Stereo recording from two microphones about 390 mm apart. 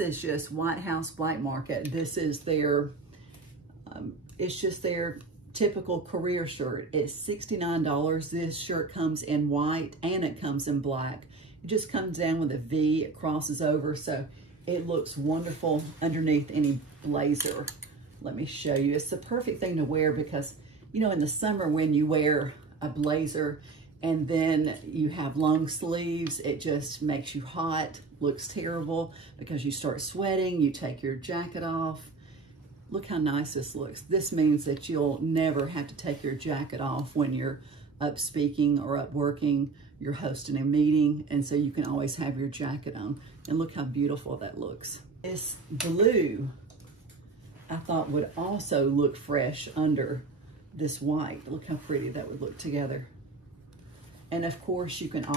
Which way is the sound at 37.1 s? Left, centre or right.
Centre.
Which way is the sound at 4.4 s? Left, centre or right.
Centre.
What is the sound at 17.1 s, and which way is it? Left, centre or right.
Speech, centre.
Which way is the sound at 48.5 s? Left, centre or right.
Centre.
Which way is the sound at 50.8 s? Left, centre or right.
Centre.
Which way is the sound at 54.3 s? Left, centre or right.
Centre.